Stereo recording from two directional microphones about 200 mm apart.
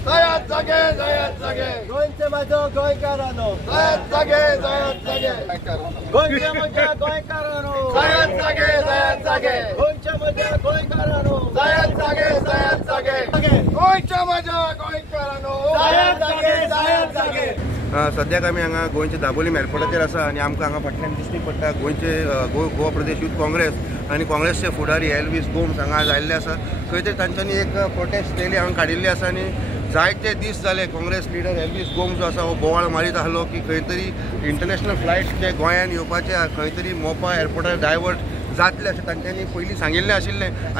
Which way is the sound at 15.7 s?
5° right (ahead or behind).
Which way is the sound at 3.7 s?
15° left (ahead or behind).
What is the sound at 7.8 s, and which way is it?
Speech, 10° right (ahead or behind).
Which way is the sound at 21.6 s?
5° left (ahead or behind).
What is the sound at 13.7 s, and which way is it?
Speech, 5° right (ahead or behind).